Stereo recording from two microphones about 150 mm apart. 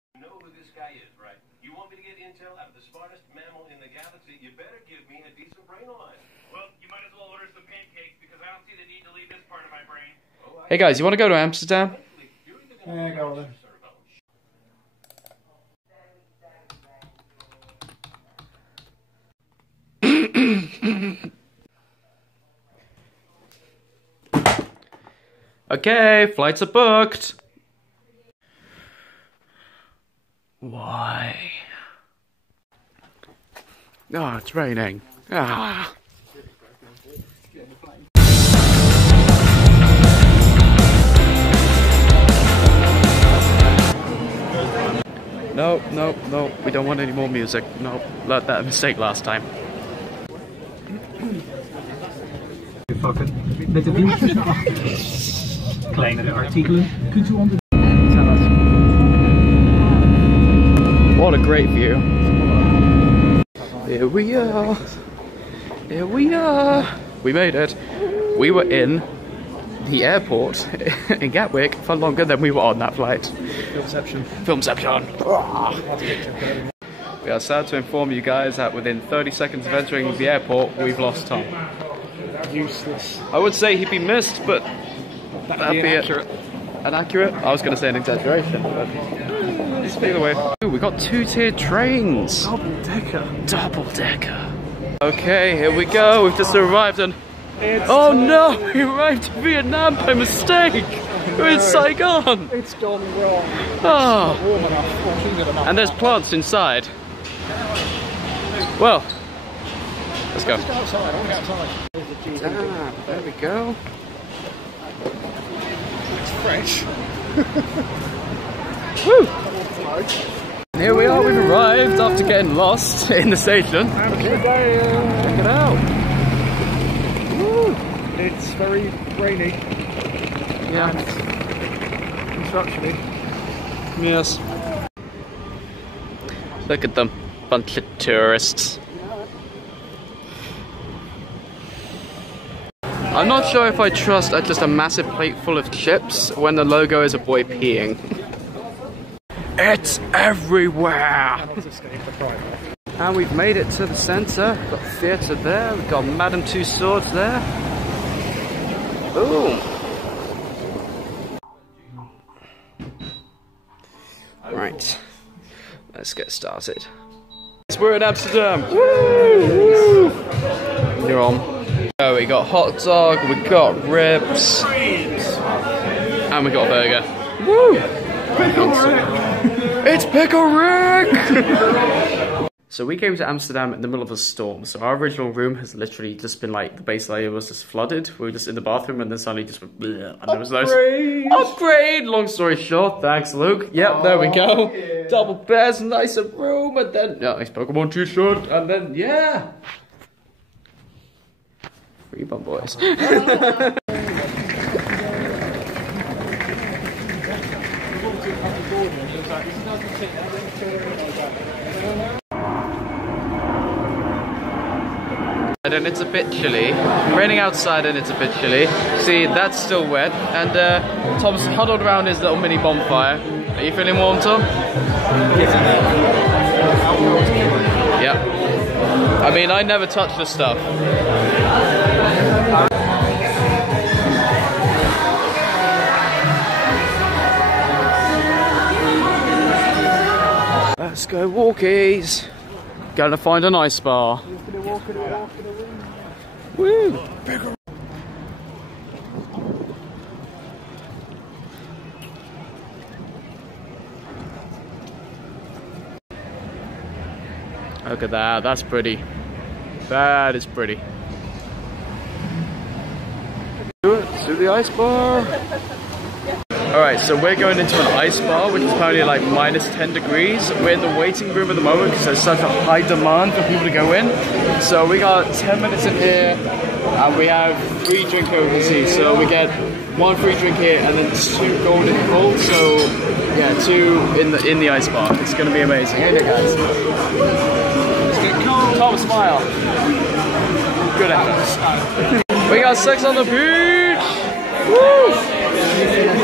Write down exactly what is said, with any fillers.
You know who this guy is, right? You want me to get intel out of the smartest mammal in the galaxy, you better give me a decent brain line. Well, you might as well order some pancakes because I don't see the need to leave this part of my brain. Oh, hey guys, you want to go to Amsterdam? Yeah, go there. Okay, flights are booked. Why? Oh, it's raining. Ah. No, no, no, we don't want any more music. No, learned that mistake last time. Met de winkeltjes naar achter. Kleinere artikelen kunt u onder. What a great view. Here we are. Here we are. We made it. We were in the airport in Gatwick for longer than we were on that flight. Filmception. Filmception. We are sad to inform you guys that within thirty seconds of entering the airport, we've lost Tom. Useless. I would say he'd be missed, but that'd, that'd be inaccurate. Inaccurate? I was going to say an exaggeration, but just either way. Ooh, we got two-tiered trains. Double decker. Double decker. Okay, here we go. We've just arrived and it's oh no, we arrived in Vietnam by mistake. We're in Saigon. It's gone wrong. Oh. It's warm enough or humid enough. And there's plants inside. Well, let's go. Let's go outside. I want to go outside. Ah, there we go. It's fresh. Woo! Here we are, we've arrived after getting lost in the station. Amsterdam. Check it out. Woo! It's very rainy. Yeah. And construction-y. Yes. Look at them. Bunch of tourists. I'm not sure if I trust uh, just a massive plate full of chips when the logo is a boy peeing. It's everywhere! And we've made it to the centre. We've got the theatre there, we've got Madame Tussauds there. Boom! Right, let's get started. We're in Amsterdam! Woo! Woo! You're on. So we got hot dog, we got ribs, and we got a burger. Woo! It's Pickle Rick! So we came to Amsterdam in the middle of a storm, so our original room has literally just been like, the base layer was just flooded. We were just in the bathroom and then suddenly just went, bleh, and there was those. Upgrade! Long story short, thanks Luke. Yep, oh, there we go. Yeah. Double beds, nicer room, and then, yeah, nice Pokemon t-shirt, and then, yeah. Free bum boys. And it's a bit chilly. Raining outside and it's a bit chilly. See, that's still wet. And uh, Tom's huddled around his little mini bonfire. Are you feeling warm, Tom? Yeah. I mean, I never touch this stuff. Let's go walkies. Gonna find an ice bar. Woo! Look at that, that's pretty. That is pretty. Do it, to the ice bar. Alright, so we're going into an ice bar, which is apparently like minus ten degrees. We're in the waiting room at the moment because there's such a high demand for people to go in. So we got ten minutes in here, and we have free drink over. So we get one free drink here, and then two golden cold. So yeah, two in the in the ice bar. It's going to be amazing, ain't it, guys? Let's get cold. Tom, smile. Good effort. We got sex on the beach. Woo!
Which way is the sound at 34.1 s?
5° left (ahead or behind).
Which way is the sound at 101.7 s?
5° right (ahead or behind).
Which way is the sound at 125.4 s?
35° right (ahead or behind).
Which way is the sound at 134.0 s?
45° left (ahead or behind).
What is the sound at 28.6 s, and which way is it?
Sigh, 10° right (ahead or behind).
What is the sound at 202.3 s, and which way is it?
Speech, 30° right (ahead or behind).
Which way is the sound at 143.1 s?
5° right (ahead or behind).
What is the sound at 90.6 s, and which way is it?
Speech, 5° left (ahead or behind).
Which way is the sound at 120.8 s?
25° left (ahead or behind).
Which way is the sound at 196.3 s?
40° right (ahead or behind).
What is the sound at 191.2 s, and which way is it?
Speech, 5° left (ahead or behind).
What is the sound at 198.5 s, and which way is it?
Speech, 70° right (ahead or behind).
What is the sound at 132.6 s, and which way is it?
Speech, 35° left (ahead or behind).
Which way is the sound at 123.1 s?
15° left (ahead or behind).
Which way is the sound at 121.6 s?
35° left (ahead or behind).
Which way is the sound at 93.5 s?
20° left (ahead or behind).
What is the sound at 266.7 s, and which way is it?
Speech, 10° left (ahead or behind).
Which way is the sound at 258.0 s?
5° right (ahead or behind).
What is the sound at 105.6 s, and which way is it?
Speech, 10° left (ahead or behind).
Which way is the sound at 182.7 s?
10° left (ahead or behind).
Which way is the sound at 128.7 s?
55° left (ahead or behind).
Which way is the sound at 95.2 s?
5° right (ahead or behind).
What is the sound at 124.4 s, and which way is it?
Speech, 50° right (ahead or behind).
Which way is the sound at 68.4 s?
5° left (ahead or behind).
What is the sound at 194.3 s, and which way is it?
A man's voice, 45° left (ahead or behind).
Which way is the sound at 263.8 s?
10° right (ahead or behind).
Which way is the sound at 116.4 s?
70° right (ahead or behind).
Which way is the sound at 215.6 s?
Centre (ahead or behind).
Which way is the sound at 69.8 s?
25° left (ahead or behind).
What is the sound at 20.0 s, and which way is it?
Throat clearing, 5° left (ahead or behind).